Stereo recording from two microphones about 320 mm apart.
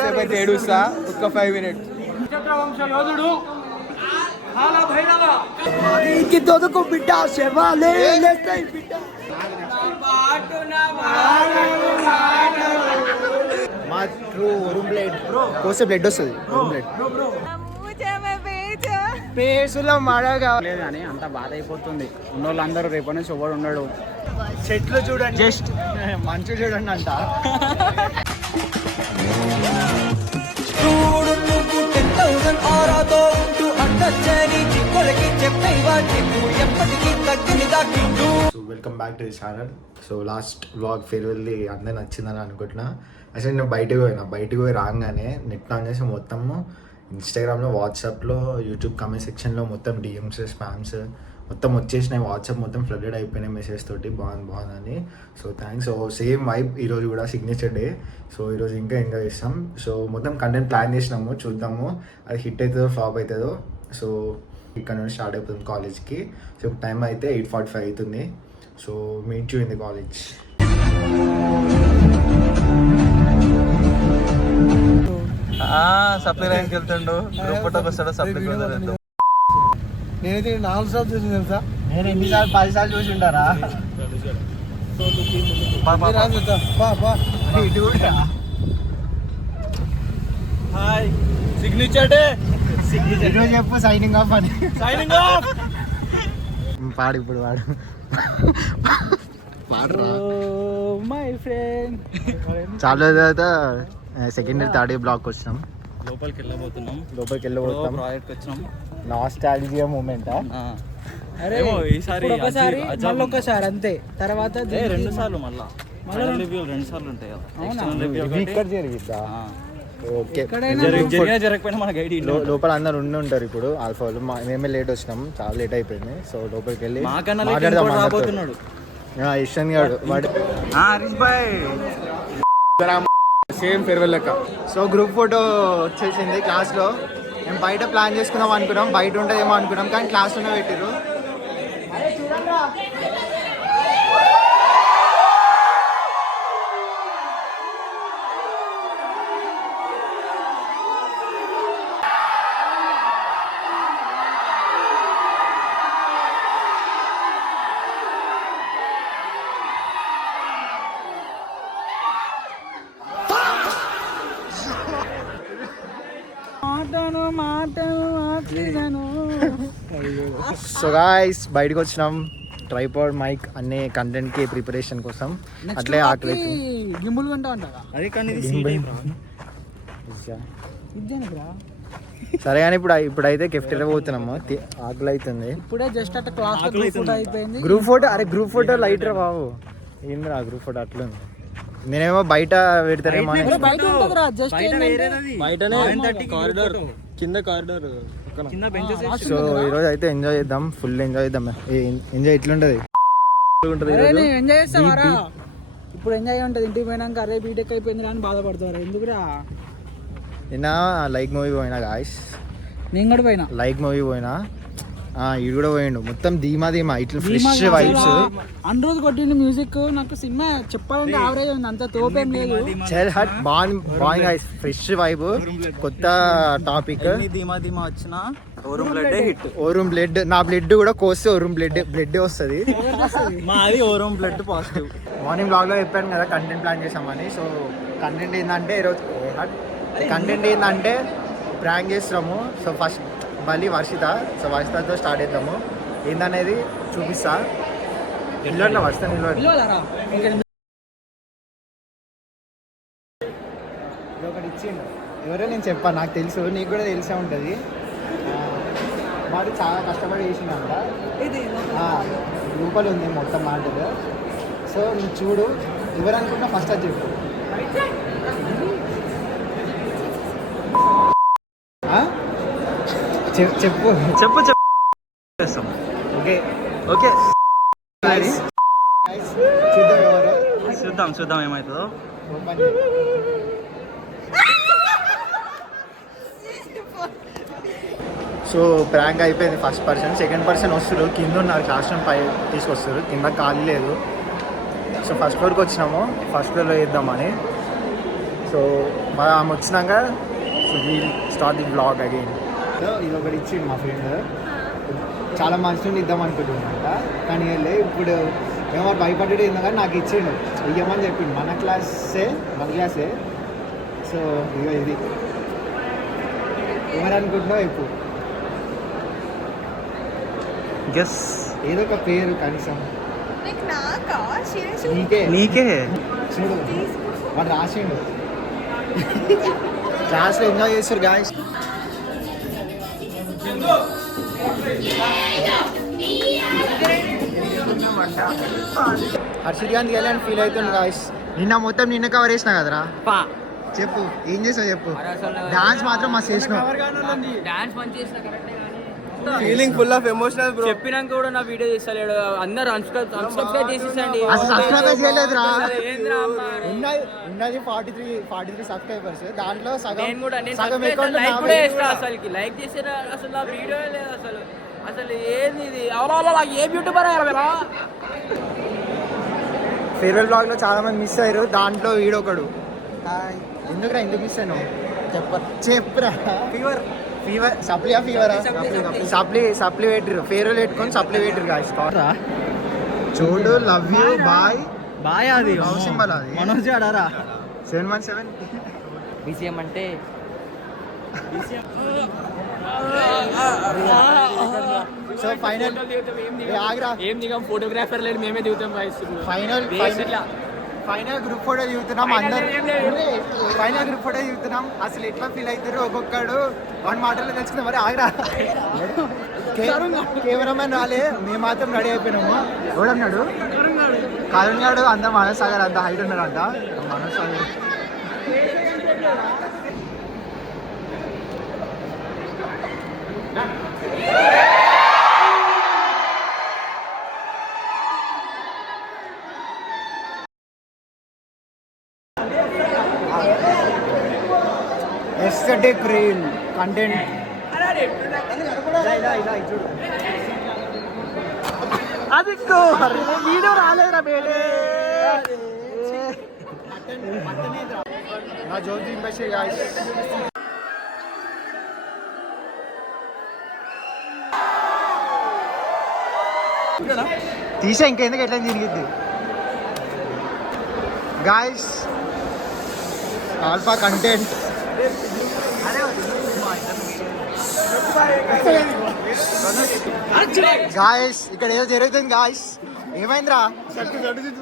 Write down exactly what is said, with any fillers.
అయితే ఏడుస్తా ఒక్క ఫైవ్ మినిట్స్. చక్రవంశ యోధుడు దొదుకు బిడ్డ శవాలే బిడ్డ మా ట్రూ వరుణ్ బ్లడ్ కోసే బ్లడ్ వస్తుంది. పేసులో మడగా లేదని అంత బాధ అయిపోతుంది. ఉన్నోళ్ళు అందరూ రేపటి నుంచి ఎవడు ఉన్నాడు. చెట్లు చూడండి, జస్ట్ మంచు చూడండి అంట. So welcome back to the channel. So last vlog ఫేర్వెల్ది అందరూ నచ్చిందని అనుకుంటున్నా. అసలు నేను బయటకు పోయినా బయటకు పోయి రాగానే నెట్ ఆన్ చేసి మొత్తము ఇన్స్టాగ్రామ్లో, వాట్సాప్లో, యూట్యూబ్ కమెంట్ సెక్షన్లో మొత్తం డిఎమ్స్, స్పామ్స్ మొత్తం వచ్చేసినాయి. వాట్సాప్ మొత్తం ఫ్లడెడ్ అయిపోయినాయి మెసేజ్ తోటి. బాగుంది బాగుందని. So thanks. So same vibe ఈరోజు కూడా సిగ్నేచర్ డే. సో ఈరోజు ఇంకా ఎంజాయ్ చేస్తాం. సో మొత్తం కంటెంట్ ప్లాన్ చేసినాము, చూద్దాము అది హిట్ అవుతుందో ఫ్లాప్ అవుతుందో. సో ఇక్కడ నుండి స్టార్ట్ అయిపోతుంది కాలేజ్కి. సో టైం అయితే ఎయిట్ ఫార్టీ ఫైవ్ అవుతుంది. So meet you in the college. Supply లైన్కి వెళ్తుండు, రూపటోకి వస్తాడు. సప్లై నేనైతే నాలుగు సార్లు చూసి తెలుసా. నేను ఎన్నిసార్లు పది సార్లు చూసి ఉంటారా. Hi signature day. సిగ్నేచర్ చెప్పు సైనింగ్ ఆఫ్ అని. సైనింగ్ ఆఫ్ పాడు ఇప్పుడు వాడు పాడరా మై ఫ్రెండ్. చాలా తర్వాత second year third year block వచ్చినాం. లోపలికి వెళ్ళబోతున్నాం లోపలికి వెళ్ళబోతున్నాం ప్రాజెక్ట్కి వచ్చినాం. Nostalgia moment. అరే ఈసారి ఒకసారి మళ్ళీ ఒకసారి అంతే, తర్వాత రెండు సార్లు మళ్ళీ మళ్ళీ రివ్యూలు రెండు సార్లు ఉంటాయి కదా. ఇక్కడ జరిగిద్దా? ఓకే, జరగకపోయినా మన గైడ్ లోపల అందరు ఉండి ఉంటారు. ఇప్పుడు ఆల్ఫా వాళ్ళు మేమే లేట్ వచ్చినాం, చాలా లేట్ అయిపోయింది. సో లోపలికి వెళ్ళి మాట్లాడదాం. ఇషన్ గాడు హరీష్ భాయ్ సేమ్ ఫేర్వెల్ లెక్క. సో గ్రూప్ ఫోటో వచ్చేసింది క్లాస్లో. మేము బయట ప్లాన్ చేసుకుందాం అనుకున్నాం, బయట ఉంటుందేమో అనుకున్నాం, కానీ క్లాస్లోనే పెట్టిర్రు. సో గాయ్స్ బయటకు వచ్చినాం. ట్రైపాడ్, మైక్ అన్ని కంటెంట్ కి ప్రిపరేషన్ కోసం. అట్లే ఆకలి గింబుల్ సరే కానీ ఇప్పుడు ఇప్పుడైతే కెఫ్టేరియా పోతున్నాము. ఆకలి అవుతుంది. ఇప్పుడే జస్ట్ అట్లా క్లాస్ అయిపోయింది. గ్రూప్ ఫోటో అరే గ్రూప్ ఫోటో లైట్ రా బాబు. ఏంద్రా గ్రూప్ ఫోటో అట్లా ఉంది. నేనేమో బయట పెడతారేమో. కింద కారిడార్. సో ఈరోజు అయితే ఎంజాయ్ చేద్దాం, ఫుల్ ఎంజాయ్ చేద్దాం. ఎంజాయ్ ఎట్లుంటది ఇప్పుడు ఎంజాయ్ ఉంటుంది. ఇంటికి పోయినాక అరే బీటెక్ అయిపోయింది అని బాధపడతారు. ఎందుకురా? నిన్న లైక్ మూవీ పోయినా గాయ్స్. నేను కూడా పోయినా లైక్ మూవీ పోయినా. ఇది కూడా పోయిండు. మొత్తం ధీమా ధీమా ఇట్లా ఫ్రెష్ వైబ్స్. అన్ని రోజు కొట్టిండు మ్యూజిక్. నాకు సినిమా చెప్పాలంటే యావరేజ్ ఉంది, అంత తోపేం లేదు. చల్ హట్ బాగుంది బాగుంది గైస్. ఫ్రెష్ వైబ్, కొత్త టాపిక్. ధీమా ధీమా వచ్చిన ఓరూమ్ బ్లడ్ హిట్. ఓరూమ్ బ్లడ్ నా బ్లడ్ కూడా కోస్తే ఓరూమ్ బ్లడ్ బ్లడ్ వస్తుంది. మాది ఓరూమ్ బ్లడ్ పాజిటివ్. మార్నింగ్ బ్లాగ్ లో చెప్పాను కదా కంటెంట్ ప్లాన్ చేసామని. సో కంటెంట్ ఏంటంటే ఈరోజు కంటెంట్ ఏంటంటే ప్రాంక్ చేస్తున్నాము. సో ఫస్ట్ మళ్ళీ వర్షిత. సో వర్షితతో స్టార్ట్ అవుతాము. ఏందనేది చూపిస్తా. ఇల్లు అన్న వర్షిత నిల్వ ఒకటి ఇచ్చిండు, ఎవరో నేను చెప్పాను, నాకు తెలుసు, నీకు కూడా తెలిసే ఉంటుంది. వాడు చాలా కష్టపడి చేసిందంట. ఇది రూపాయలు ఉంది మొత్తం మాటలు. సో నువ్వు చూడు, ఎవరనుకుంటా ఫస్ట్ అది చెప్పు. చెప్పు చెప్పు చెప్పు ఓకే ఓకే చూద్దాం ఎవరు చూద్దాం చూద్దాం ఏమవుతుందో. సో ప్రాంక్ అయిపోయింది ఫస్ట్ పర్సన్. సెకండ్ పర్సన్ వస్తారు, కింద ఉన్నారు, క్లాస్ రూమ్ పై తీసుకొస్తారు, కింద ఖాళీ లేదు. సో ఫస్ట్ ఫ్లోర్కి వచ్చినాము, ఫస్ట్ ఫ్లోర్లో వేద్దామని. సో మరి ఆమె వచ్చినాక so we'll start the blog again. So ఇది ఒకటి ఇచ్చింది మా ఫ్రెండ్, చాలా మంచి నుండి ఇద్దాం అనుకుంటున్నాక, కానీ వెళ్ళి ఇప్పుడు ఏమో భయపడ్డాడు ఏందో కానీ నాకు ఇచ్చిండు, ఇవ్వమని చెప్పిండు. మన క్లాసే మన క్లాసే. సో ఇక ఇది ఏమని అనుకుంటున్నావు ఇప్పుడు? గెస్ ఏదో ఒక పేరు కనీసం. నీకే నీకే చూడు, వాడు రాసిండు. క్లాస్లో ఎంజాయ్ చేస్తారు గాయస్. హర్షిత్ గాంధీ వెళ్ళని ఫీల్ అవుతుంది గాయస్. నిన్న మొత్తం నిన్న కవర్ చేసినా కదరా. చెప్పు ఏం చేసావు చెప్పు. డాన్స్ మాత్రం మస్తు చేసినావు. Feeling full of emotional bro. చెప్పినాక కూడా నా వీడియో చేస్తలేడు. అందరూ అన్సబ్స్క్రైబ్ చేసేసండి. అసలు సబ్స్క్రైబ్ చేయలేదురా. ఉన్నది ఉన్నది forty three forty three subscribers. దాంట్లో సగం నేను కూడా నేను సగం అకౌంట్ లైక్ కూడా చేస్తా. అసలుకి లైక్ చేసేరా అసలు నా వీడియో లేదు అసలు. అసలు ఏంది ఇది? అవలా ఏ యూట్యూబర్ అయ్యారా? ఫేర్వెల్ బ్లాగ్ లో చాలా మంది మిస్ అయ్యారు, దాంట్లో వీడొకడు. ఎందుకురా ఎందుకు మిస్ అయినావు చెప్ప చెప్పురా. Fever fever సప్లియా ఫీవరా? సప్లి సప్లి పెట్టిరు, ఫేర్వెల్ పెట్టుకొని సప్లి పెట్టిరు గాయస్. చూడు లవ్ యూ బాయ్ బాయ్. అది లవ్ సింబల్. అది మనోజ్ ఆడారా? సెవెన్ వన్ సెవెన్ బీసీఎం అంటే సో ఫైనల్ ఏం దిగాం, ఫోటోగ్రాఫర్ లేదు మేమే దిగుతాం. ఫైనల్ ఫైనల్ గ్రూప్ ఫోటో దిగుతున్నాం అందరు. Final group photo దిగుతున్నాం. అసలు ఎట్లా ఫీల్ అవుతారు ఒక్కొక్కడు వన్ మాటలో తెచ్చుకున్నాం. మరి ఆగరా, కెమెరామెన్ రాలే, మేము మాత్రం రెడీ అయిపోయినాము. ఎవడన్నాడు? కరుణ్ గాడు. అంత మనోజ్ సాగర్ అంత హైట్ ఉన్నారంట. Manoj Sagar aesthetic reel content. అది వీడియో రాలేదురా బేటే. నా జ్యోతి ఇంబసి గాయ్స్. తీసా ఇంకెందుకు ఎట్లా తిరిగిద్ది గాయ్స్. Alpha content. గాయస్ ఇక్కడ ఏదో జరుగుతుంది గాయస్. ఏమైందిరా?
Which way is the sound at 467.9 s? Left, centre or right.
Left.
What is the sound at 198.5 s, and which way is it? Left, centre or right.
Speech, left.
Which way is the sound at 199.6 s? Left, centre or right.
Centre.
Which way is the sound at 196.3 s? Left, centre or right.
Centre.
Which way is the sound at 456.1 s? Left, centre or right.
Centre.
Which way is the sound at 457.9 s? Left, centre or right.
Left.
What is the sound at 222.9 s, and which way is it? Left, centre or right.
A man's voice, centre.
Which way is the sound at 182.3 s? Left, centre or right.
Centre.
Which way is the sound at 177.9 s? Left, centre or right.
Left.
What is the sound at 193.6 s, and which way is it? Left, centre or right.
Speech, left.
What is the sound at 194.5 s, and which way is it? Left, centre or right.
Speech, left.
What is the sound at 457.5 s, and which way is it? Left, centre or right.
A woman's voice, centre.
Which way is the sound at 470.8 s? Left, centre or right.
Centre.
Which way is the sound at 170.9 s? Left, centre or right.
Centre.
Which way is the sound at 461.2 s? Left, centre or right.
Centre.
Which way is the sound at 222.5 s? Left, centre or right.
Left.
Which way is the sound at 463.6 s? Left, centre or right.
Centre.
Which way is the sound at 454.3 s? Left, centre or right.
Centre.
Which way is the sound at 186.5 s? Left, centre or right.
Left.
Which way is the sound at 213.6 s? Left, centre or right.
Centre.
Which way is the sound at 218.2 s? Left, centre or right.
Left.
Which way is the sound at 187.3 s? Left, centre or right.
Centre.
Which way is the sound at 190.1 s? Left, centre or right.
Centre.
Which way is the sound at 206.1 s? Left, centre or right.
Centre.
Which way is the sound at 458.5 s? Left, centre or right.
Centre.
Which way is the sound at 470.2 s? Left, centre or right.
Left.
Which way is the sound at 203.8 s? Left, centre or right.
Left.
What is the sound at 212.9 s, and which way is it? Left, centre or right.
Speech, left.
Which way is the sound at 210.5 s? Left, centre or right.
Centre.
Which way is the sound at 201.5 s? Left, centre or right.
Left.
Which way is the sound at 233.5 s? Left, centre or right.
Left.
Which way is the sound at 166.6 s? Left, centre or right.
Centre.